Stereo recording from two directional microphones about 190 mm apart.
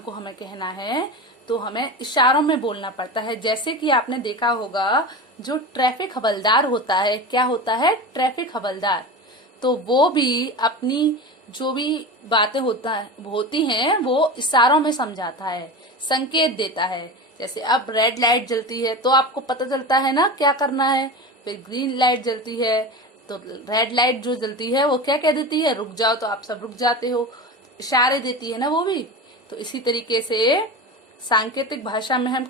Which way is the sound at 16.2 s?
25° left (ahead or behind).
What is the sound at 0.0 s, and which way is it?
A woman's voice, 25° left (ahead or behind).